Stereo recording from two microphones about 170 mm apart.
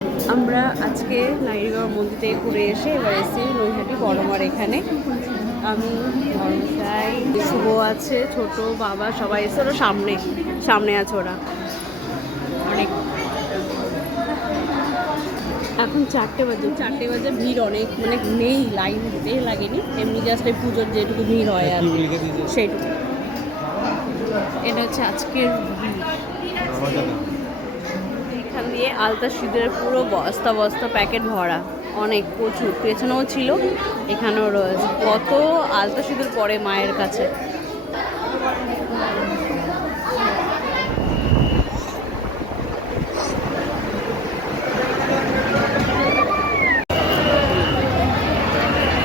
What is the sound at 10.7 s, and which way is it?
A woman's voice, 10° left (ahead or behind).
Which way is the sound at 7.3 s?
15° left (ahead or behind).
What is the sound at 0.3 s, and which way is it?
A woman's voice, 20° right (ahead or behind).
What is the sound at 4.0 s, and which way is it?
Speech, 15° right (ahead or behind).